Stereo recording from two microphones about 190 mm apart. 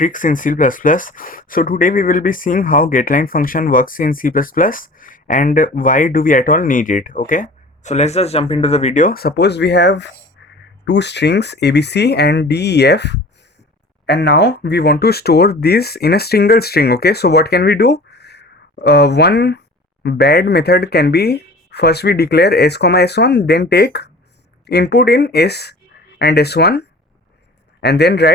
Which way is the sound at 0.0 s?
45° left (ahead or behind).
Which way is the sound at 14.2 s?
65° left (ahead or behind).